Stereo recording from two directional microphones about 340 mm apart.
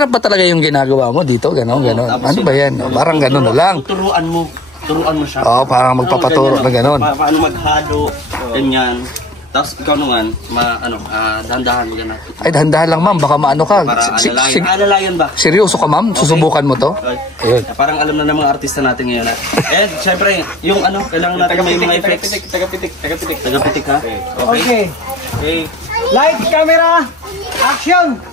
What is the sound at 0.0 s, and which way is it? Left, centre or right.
Speech, centre.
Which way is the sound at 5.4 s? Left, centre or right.
Centre.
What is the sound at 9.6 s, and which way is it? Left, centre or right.
Speech, left.